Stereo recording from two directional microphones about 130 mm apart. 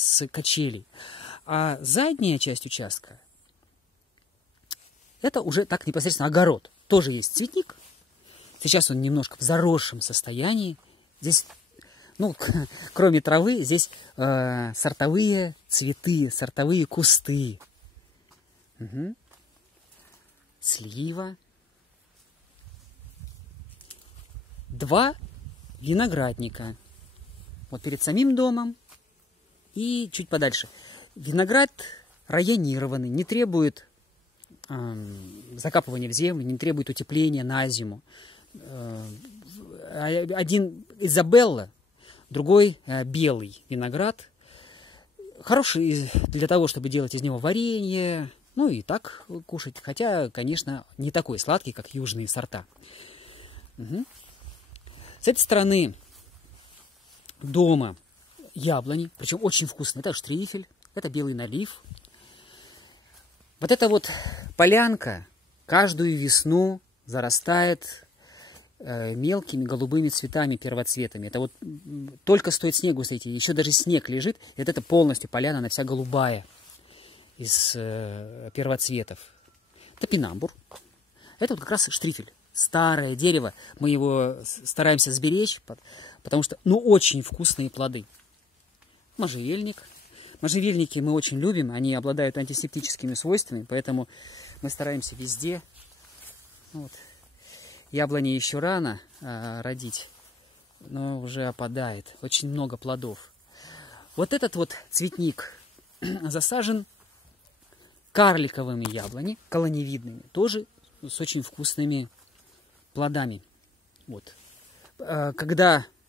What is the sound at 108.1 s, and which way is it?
Speech, 40° left (ahead or behind).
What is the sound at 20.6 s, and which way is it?
Speech, 35° left (ahead or behind).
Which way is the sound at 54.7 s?
50° left (ahead or behind).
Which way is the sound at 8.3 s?
55° left (ahead or behind).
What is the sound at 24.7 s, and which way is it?
Speech, 40° left (ahead or behind).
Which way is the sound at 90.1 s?
50° left (ahead or behind).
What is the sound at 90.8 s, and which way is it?
Speech, 40° left (ahead or behind).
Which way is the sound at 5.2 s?
35° left (ahead or behind).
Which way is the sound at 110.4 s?
45° left (ahead or behind).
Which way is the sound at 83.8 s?
55° left (ahead or behind).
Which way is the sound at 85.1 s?
30° left (ahead or behind).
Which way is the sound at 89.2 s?
45° left (ahead or behind).